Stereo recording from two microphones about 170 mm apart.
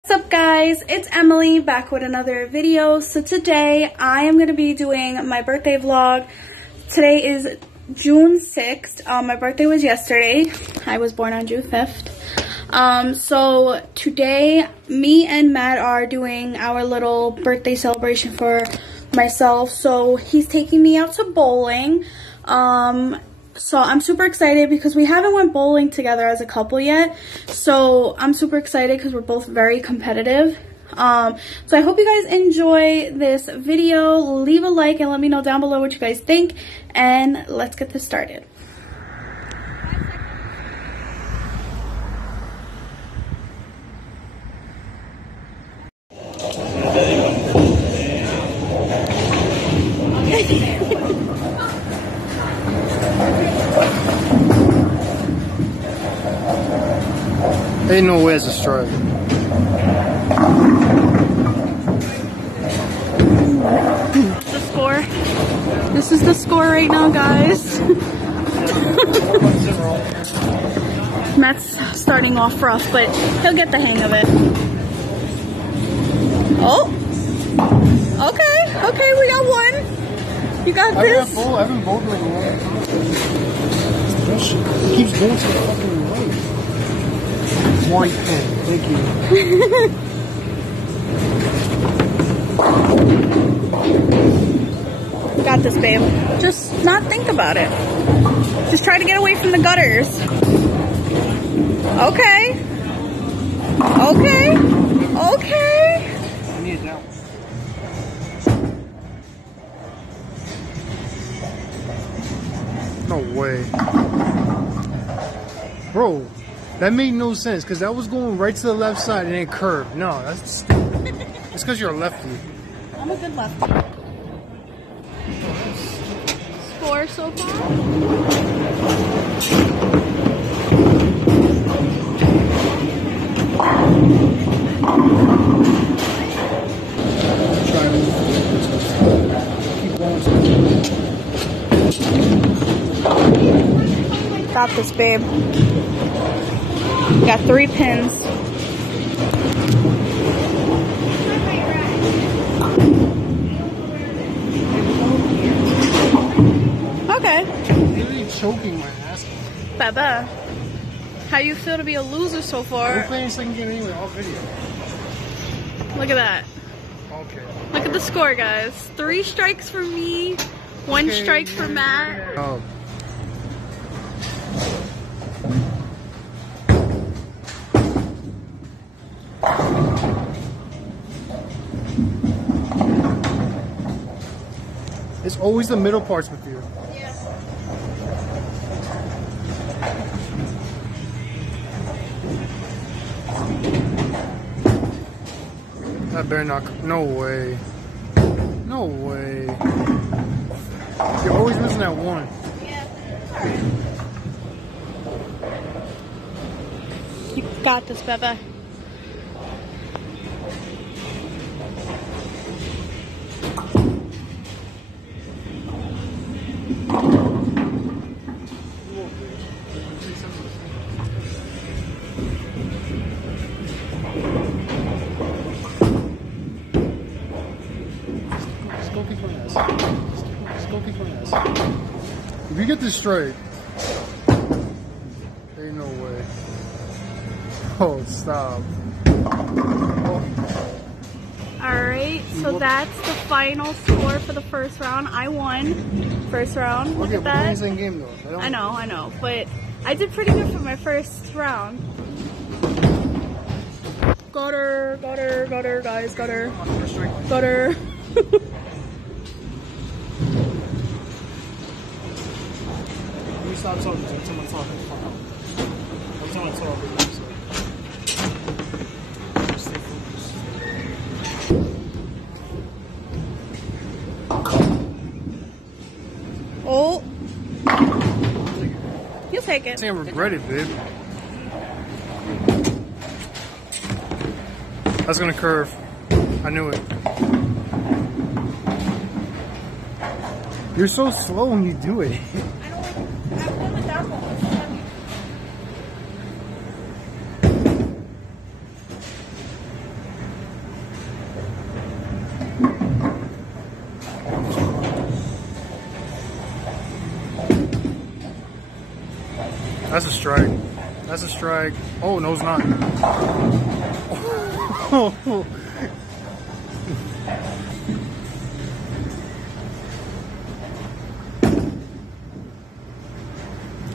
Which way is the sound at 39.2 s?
90° right.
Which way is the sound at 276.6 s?
10° right (ahead or behind).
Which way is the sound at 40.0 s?
90° right.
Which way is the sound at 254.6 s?
10° right (ahead or behind).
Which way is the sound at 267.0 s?
Centre (ahead or behind).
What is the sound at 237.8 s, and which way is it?
Speech, 20° right (ahead or behind).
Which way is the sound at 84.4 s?
50° right (ahead or behind).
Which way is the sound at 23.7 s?
15° right (ahead or behind).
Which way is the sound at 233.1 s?
10° right (ahead or behind).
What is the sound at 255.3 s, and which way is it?
Speech, 5° right (ahead or behind).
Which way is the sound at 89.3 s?
15° right (ahead or behind).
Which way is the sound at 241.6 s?
5° right (ahead or behind).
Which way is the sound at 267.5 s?
Centre (ahead or behind).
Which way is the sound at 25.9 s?
10° right (ahead or behind).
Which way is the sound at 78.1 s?
25° right (ahead or behind).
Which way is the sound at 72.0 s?
25° right (ahead or behind).